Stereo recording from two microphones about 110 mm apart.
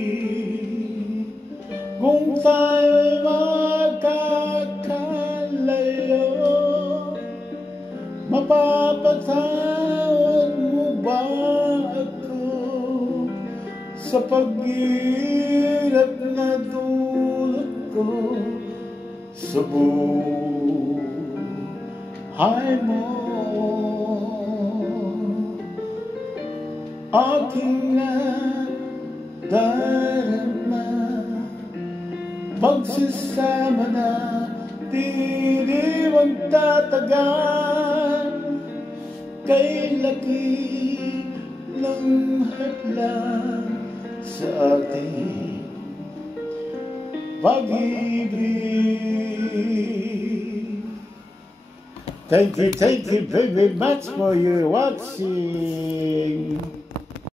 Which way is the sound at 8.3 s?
20° right (ahead or behind).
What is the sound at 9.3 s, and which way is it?
Female singing, 20° right (ahead or behind).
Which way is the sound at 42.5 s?
20° right (ahead or behind).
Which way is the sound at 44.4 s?
20° right (ahead or behind).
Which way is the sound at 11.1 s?
20° right (ahead or behind).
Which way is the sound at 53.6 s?
25° right (ahead or behind).